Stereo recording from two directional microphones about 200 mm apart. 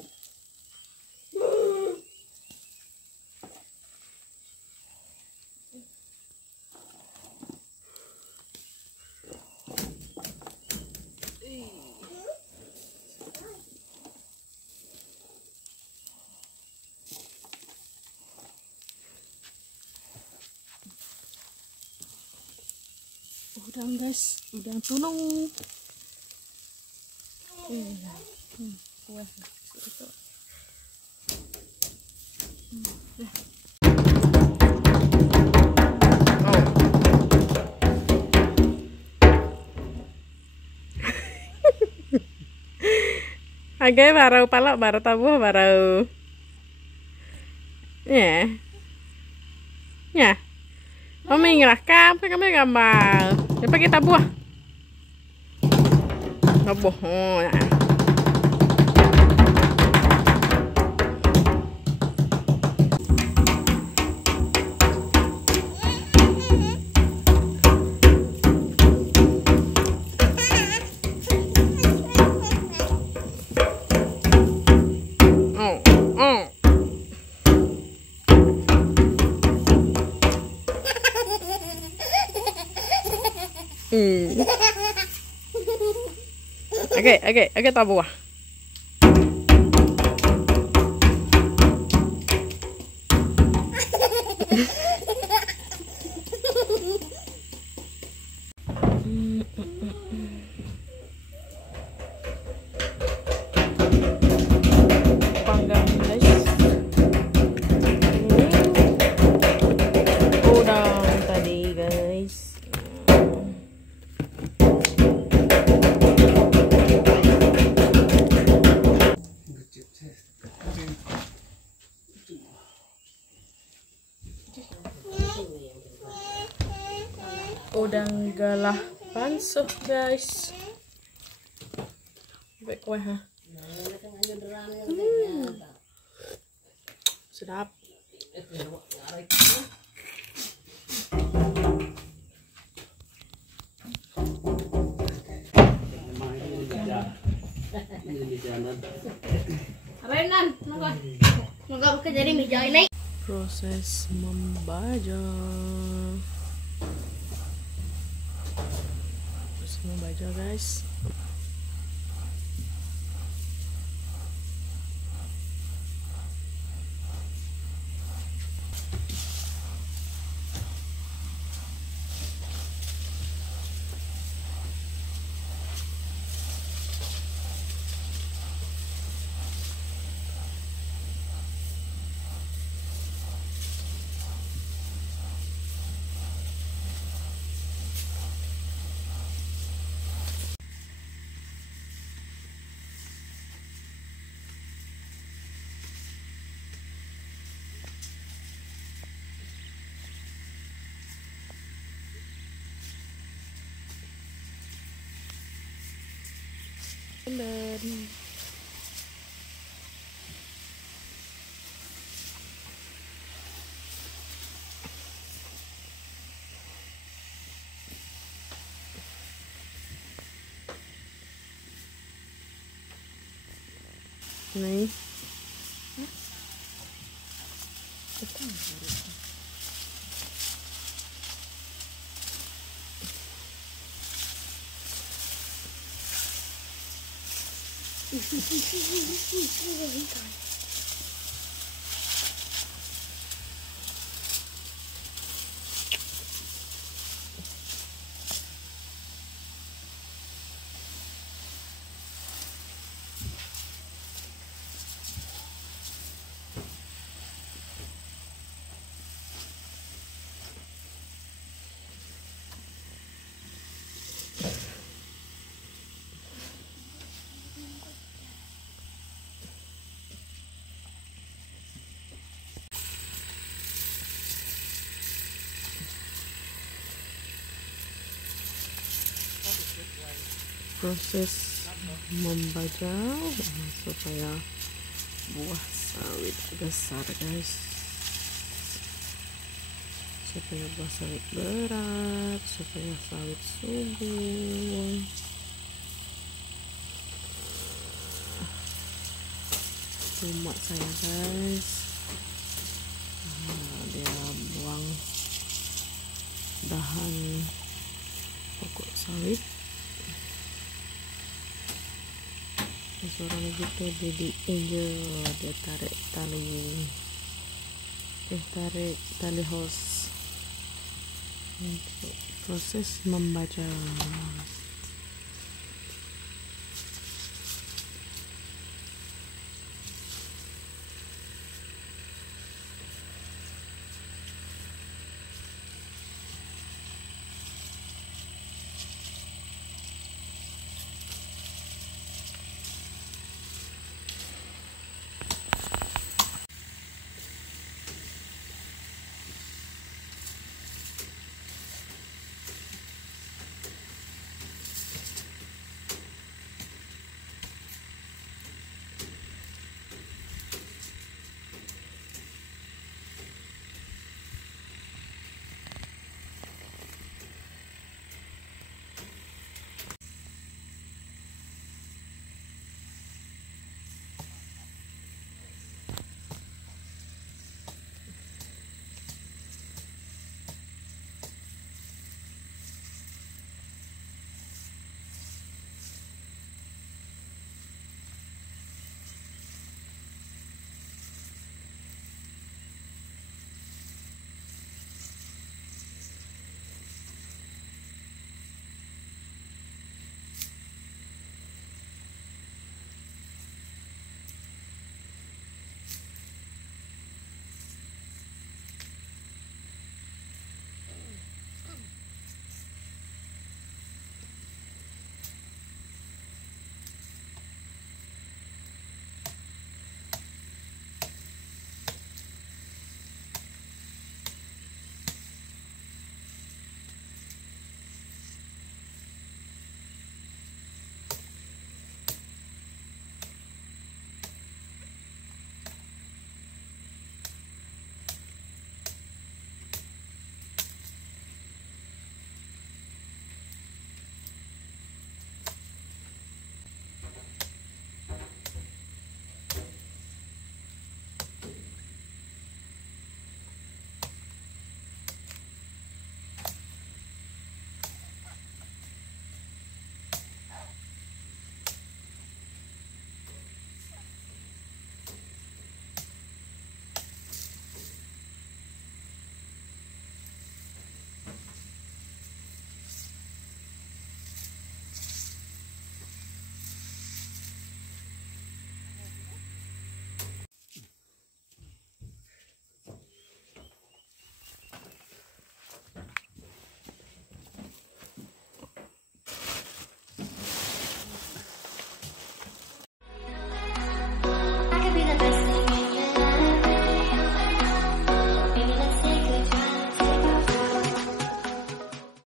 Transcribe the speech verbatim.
Udang guys, udang tunung. Hmm, hmm, wah, itu. Hmm, dah. Agak barau palak barau tabuh barau. Ya. Ya. Mami ngerakam, kami gambar. Cepat kita buah. Tabuh. Oh, ya. Hmm. Oke, oke, oke tabuh. Panggang guys. Ini udang tadi guys. Udang galah pansuh guys. Baik kue ha. Hmm. Sedap. Renan, moga moga bekerja di meja ini. Proses membajak. Membaca guys. Dan nih Proses membaca supaya buah sawit besar, guys, supaya buah sawit berat, supaya sawit subur. Cuma saya, guys, nah, dia buang dahan pokok sawit. Suaranya gitu, jadi enjoy. Dia tarik tali, eh tarik tali hose untuk proses membaca.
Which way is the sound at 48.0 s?
5° left (ahead or behind).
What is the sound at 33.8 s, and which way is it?
Music, 5° right (ahead or behind).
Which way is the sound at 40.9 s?
10° left (ahead or behind).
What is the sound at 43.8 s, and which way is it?
A woman's voice, 10° left (ahead or behind).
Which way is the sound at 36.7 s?
Centre (ahead or behind).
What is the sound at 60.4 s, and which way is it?
Music, 5° right (ahead or behind).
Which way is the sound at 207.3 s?
5° right (ahead or behind).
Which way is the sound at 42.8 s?
10° left (ahead or behind).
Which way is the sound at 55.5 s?
5° right (ahead or behind).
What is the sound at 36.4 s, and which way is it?
Music, 15° left (ahead or behind).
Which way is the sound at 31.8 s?
55° left (ahead or behind).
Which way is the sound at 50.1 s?
5° left (ahead or behind).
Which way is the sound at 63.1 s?
5° left (ahead or behind).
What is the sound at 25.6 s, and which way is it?
A woman's voice, 10° left (ahead or behind).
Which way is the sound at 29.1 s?
10° right (ahead or behind).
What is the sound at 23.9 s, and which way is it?
Speech, 25° right (ahead or behind).